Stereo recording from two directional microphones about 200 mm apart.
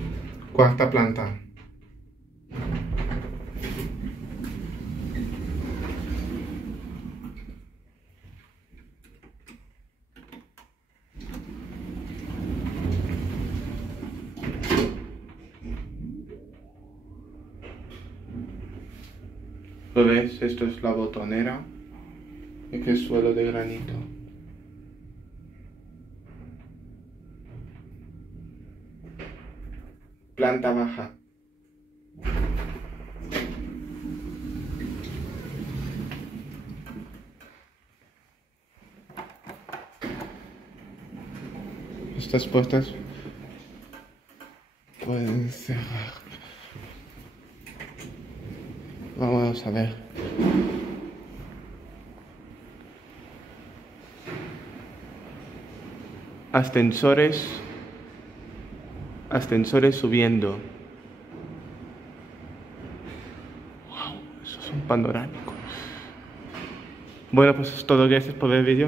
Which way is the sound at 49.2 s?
20° left (ahead or behind).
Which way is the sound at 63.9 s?
15° left (ahead or behind).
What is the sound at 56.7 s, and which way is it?
A man's voice, 10° left (ahead or behind).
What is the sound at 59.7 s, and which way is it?
A man's voice, 15° left (ahead or behind).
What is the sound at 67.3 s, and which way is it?
A man's voice, 10° left (ahead or behind).